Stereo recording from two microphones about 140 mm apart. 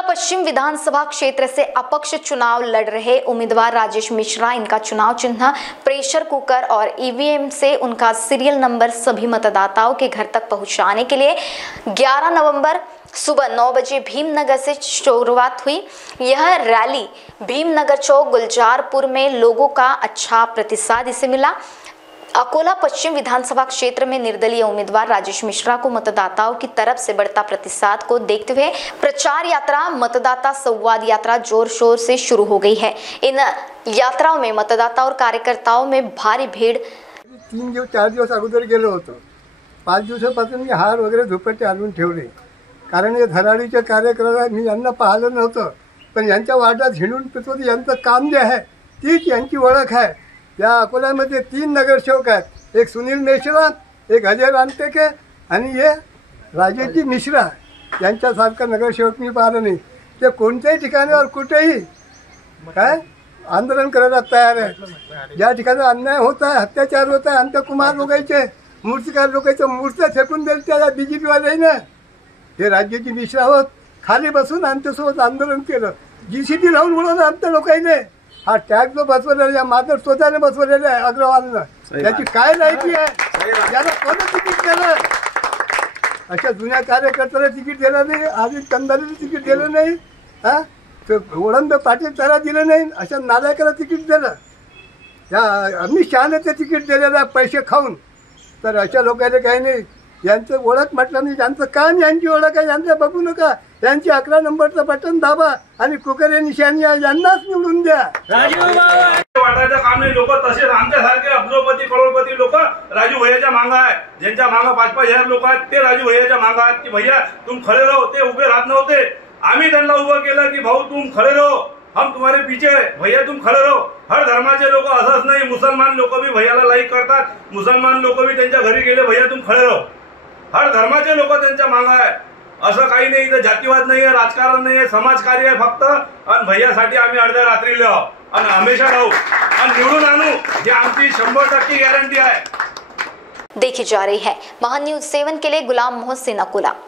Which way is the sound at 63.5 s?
15° right (ahead or behind).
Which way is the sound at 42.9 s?
20° right (ahead or behind).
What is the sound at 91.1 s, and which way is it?
A man's voice, 20° right (ahead or behind).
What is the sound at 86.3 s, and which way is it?
A man's voice, 15° right (ahead or behind).